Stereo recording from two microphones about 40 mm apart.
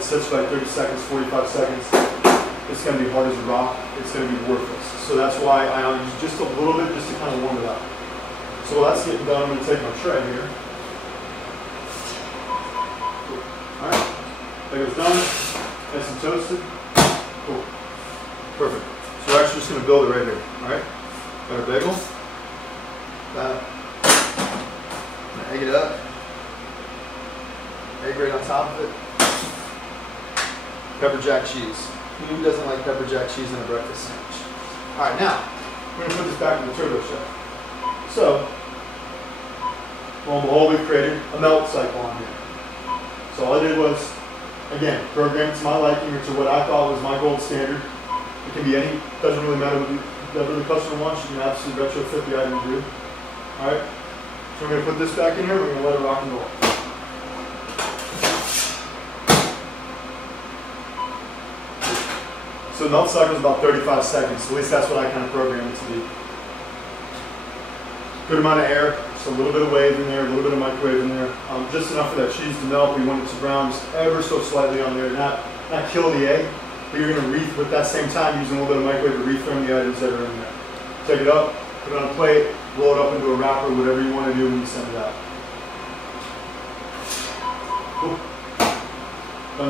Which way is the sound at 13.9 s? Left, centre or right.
Left.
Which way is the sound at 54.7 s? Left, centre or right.
Left.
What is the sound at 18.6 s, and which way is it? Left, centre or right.
Speech, left.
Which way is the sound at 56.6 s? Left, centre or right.
Left.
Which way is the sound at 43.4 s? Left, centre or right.
Centre.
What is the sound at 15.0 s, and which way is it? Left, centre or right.
Speech, left.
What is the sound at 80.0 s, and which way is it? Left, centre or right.
A man's voice, left.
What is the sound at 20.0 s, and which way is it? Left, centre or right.
Speech, left.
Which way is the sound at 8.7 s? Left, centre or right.
Left.